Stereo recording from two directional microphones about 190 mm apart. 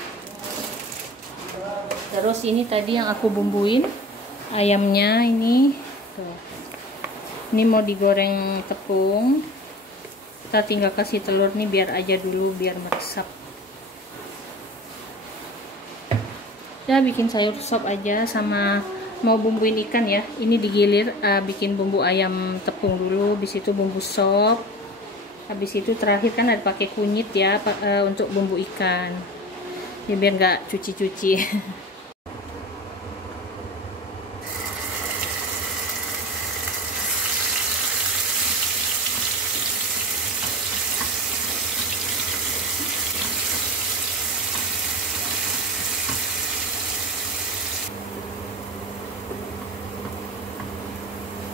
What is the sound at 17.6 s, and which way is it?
Speech, 40° left (ahead or behind).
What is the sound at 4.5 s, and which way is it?
A woman's voice, 35° left (ahead or behind).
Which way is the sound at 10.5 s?
55° left (ahead or behind).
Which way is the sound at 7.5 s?
50° left (ahead or behind).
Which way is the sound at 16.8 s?
5° left (ahead or behind).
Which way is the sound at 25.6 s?
55° left (ahead or behind).